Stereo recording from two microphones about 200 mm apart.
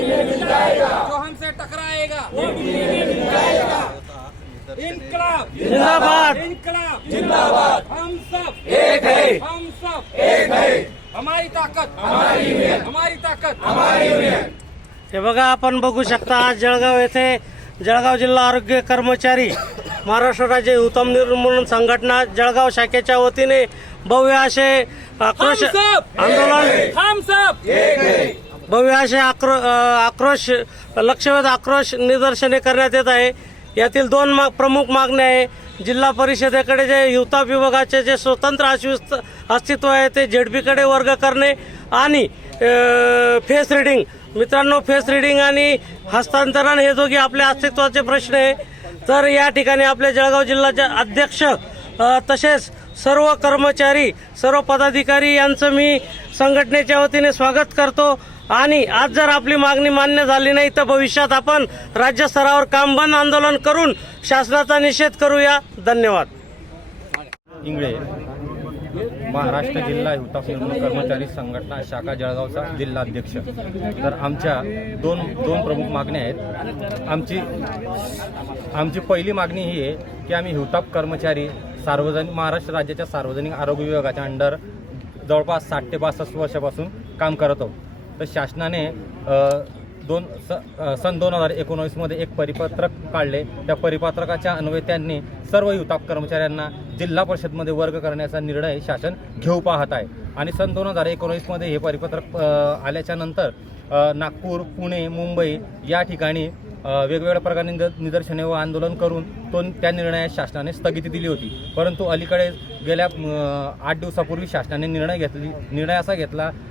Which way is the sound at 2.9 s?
20° left (ahead or behind).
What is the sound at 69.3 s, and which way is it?
Speech, 5° right (ahead or behind).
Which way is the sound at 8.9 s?
Centre (ahead or behind).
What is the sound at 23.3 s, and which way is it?
A man's voice, centre (ahead or behind).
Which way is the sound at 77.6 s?
50° left (ahead or behind).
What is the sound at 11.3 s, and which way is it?
A man's voice, 45° right (ahead or behind).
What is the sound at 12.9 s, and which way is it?
A man's voice, 30° right (ahead or behind).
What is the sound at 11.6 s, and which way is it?
A man's voice, 20° right (ahead or behind).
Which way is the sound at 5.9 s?
5° left (ahead or behind).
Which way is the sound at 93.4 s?
5° right (ahead or behind).